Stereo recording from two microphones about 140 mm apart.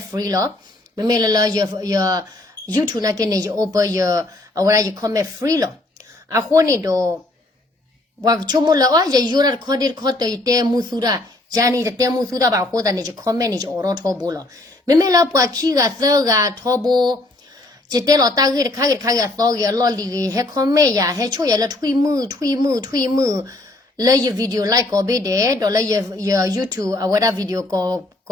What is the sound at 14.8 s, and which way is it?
A woman's voice, 25° right (ahead or behind).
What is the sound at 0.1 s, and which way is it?
A woman's voice, 25° right (ahead or behind).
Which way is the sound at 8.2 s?
30° right (ahead or behind).